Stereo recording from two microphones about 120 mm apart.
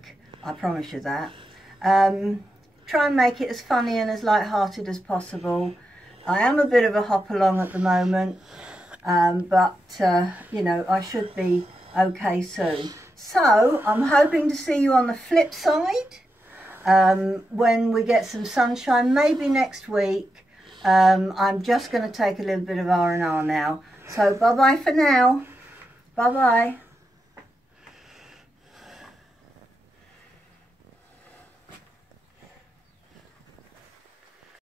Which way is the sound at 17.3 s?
5° right (ahead or behind).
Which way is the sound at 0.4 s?
5° left (ahead or behind).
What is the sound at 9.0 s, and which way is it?
Speech, 30° right (ahead or behind).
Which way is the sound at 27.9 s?
5° right (ahead or behind).